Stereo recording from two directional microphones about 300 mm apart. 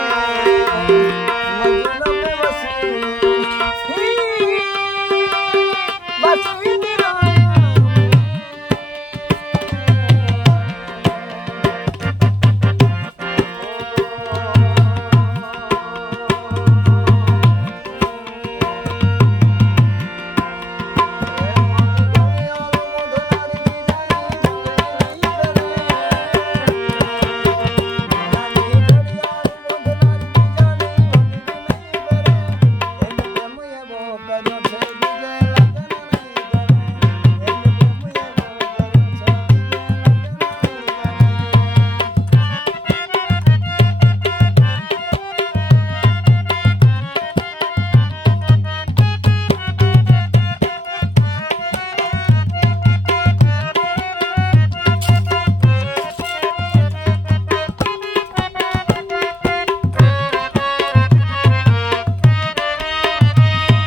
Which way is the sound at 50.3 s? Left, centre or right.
Left.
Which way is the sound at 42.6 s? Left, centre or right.
Centre.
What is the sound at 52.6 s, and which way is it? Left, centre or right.
Music, left.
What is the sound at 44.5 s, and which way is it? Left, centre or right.
Music, centre.